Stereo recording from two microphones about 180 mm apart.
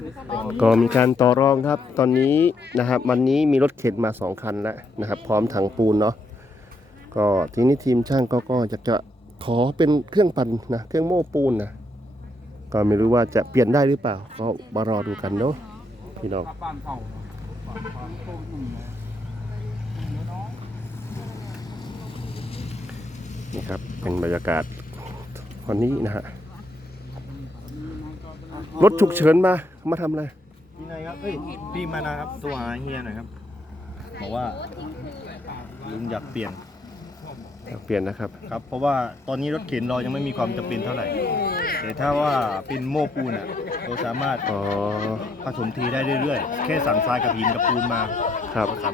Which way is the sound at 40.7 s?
60° left (ahead or behind).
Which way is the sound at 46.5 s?
45° left (ahead or behind).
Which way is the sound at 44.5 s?
Centre (ahead or behind).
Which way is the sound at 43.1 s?
55° left (ahead or behind).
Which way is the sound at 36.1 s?
5° right (ahead or behind).